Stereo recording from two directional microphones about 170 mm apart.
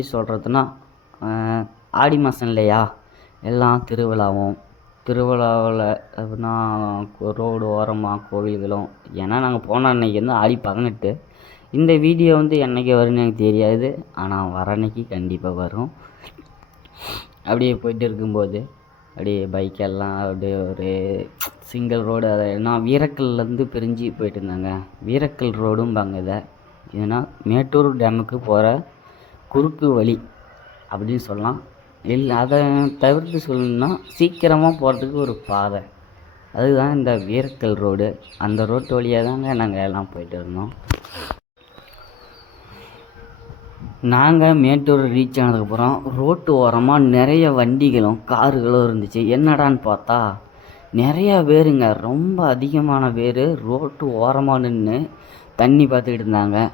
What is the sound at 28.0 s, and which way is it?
Speech, 30° left (ahead or behind).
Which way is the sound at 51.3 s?
30° left (ahead or behind).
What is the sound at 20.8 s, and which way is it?
Speech, 5° right (ahead or behind).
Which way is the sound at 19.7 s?
25° left (ahead or behind).